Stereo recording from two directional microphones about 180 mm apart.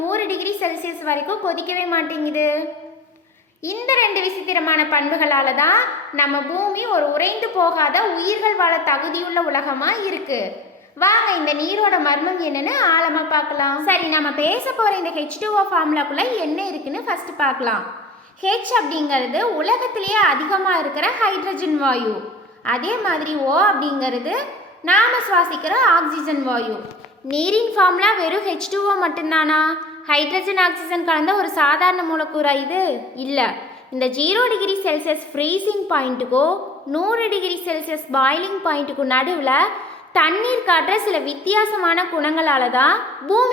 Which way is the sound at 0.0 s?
15° left (ahead or behind).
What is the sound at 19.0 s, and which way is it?
A child's voice, 5° left (ahead or behind).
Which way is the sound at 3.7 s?
15° left (ahead or behind).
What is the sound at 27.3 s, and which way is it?
A woman's voice, 5° left (ahead or behind).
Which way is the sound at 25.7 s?
5° left (ahead or behind).